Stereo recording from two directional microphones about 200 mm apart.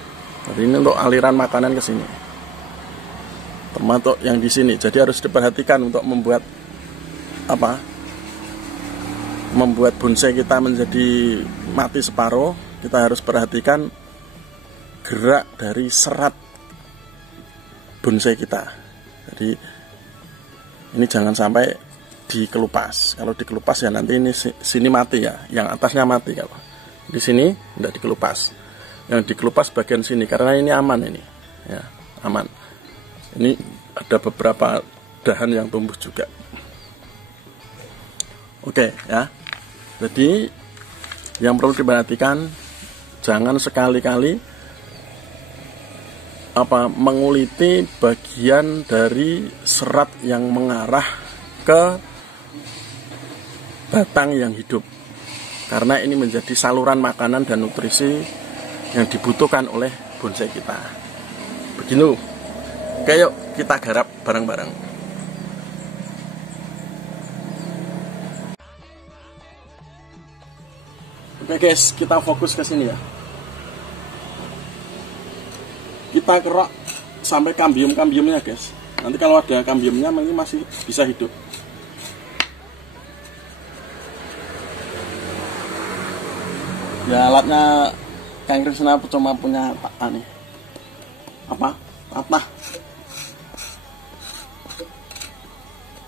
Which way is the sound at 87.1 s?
30° left (ahead or behind).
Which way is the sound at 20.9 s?
15° right (ahead or behind).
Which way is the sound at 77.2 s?
30° left (ahead or behind).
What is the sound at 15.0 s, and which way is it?
Speech, 15° right (ahead or behind).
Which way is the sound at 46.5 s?
10° right (ahead or behind).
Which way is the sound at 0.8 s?
5° right (ahead or behind).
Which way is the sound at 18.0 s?
15° right (ahead or behind).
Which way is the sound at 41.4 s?
10° right (ahead or behind).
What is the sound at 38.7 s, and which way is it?
Speech, 15° right (ahead or behind).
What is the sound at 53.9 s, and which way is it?
Speech, 10° right (ahead or behind).